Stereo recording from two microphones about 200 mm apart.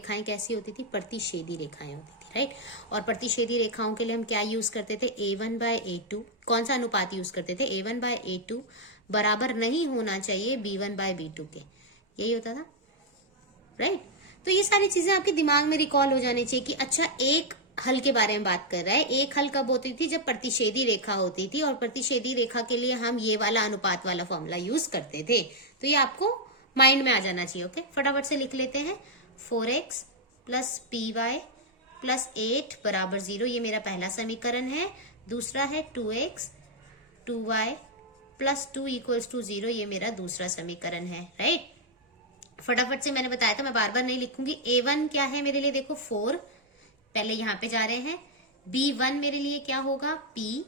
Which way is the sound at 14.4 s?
60° left (ahead or behind).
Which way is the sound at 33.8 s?
75° left (ahead or behind).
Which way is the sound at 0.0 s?
60° left (ahead or behind).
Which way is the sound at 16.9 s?
65° left (ahead or behind).